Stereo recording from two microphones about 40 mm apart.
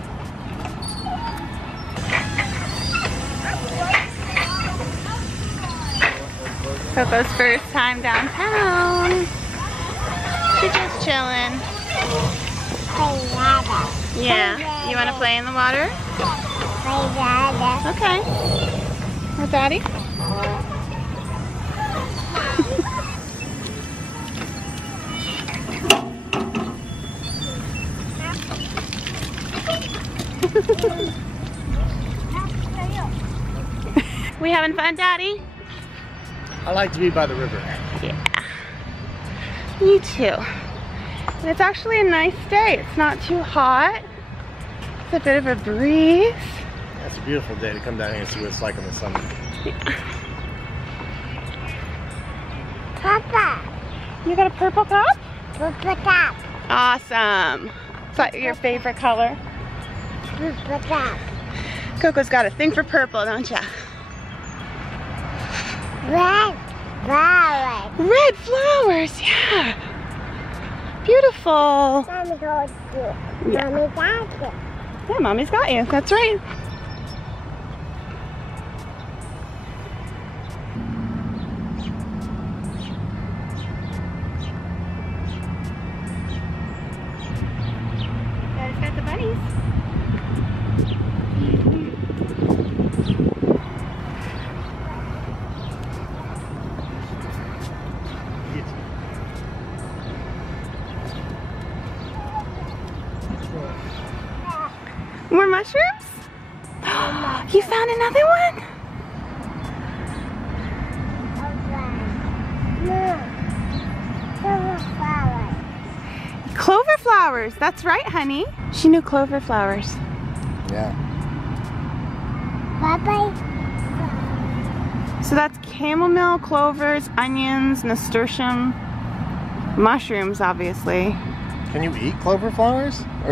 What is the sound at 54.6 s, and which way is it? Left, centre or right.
Speech, centre.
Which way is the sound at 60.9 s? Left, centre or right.
Centre.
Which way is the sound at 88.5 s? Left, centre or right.
Centre.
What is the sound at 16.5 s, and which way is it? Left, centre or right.
Speech, centre.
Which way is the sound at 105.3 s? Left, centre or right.
Left.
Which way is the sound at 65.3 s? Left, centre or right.
Centre.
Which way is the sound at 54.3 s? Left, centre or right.
Left.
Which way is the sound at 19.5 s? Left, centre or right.
Centre.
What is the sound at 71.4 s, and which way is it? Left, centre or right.
Speech, left.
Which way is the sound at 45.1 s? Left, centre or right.
Centre.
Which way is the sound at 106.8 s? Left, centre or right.
Left.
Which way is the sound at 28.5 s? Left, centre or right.
Right.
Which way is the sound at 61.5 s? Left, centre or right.
Centre.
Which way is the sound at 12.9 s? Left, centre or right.
Centre.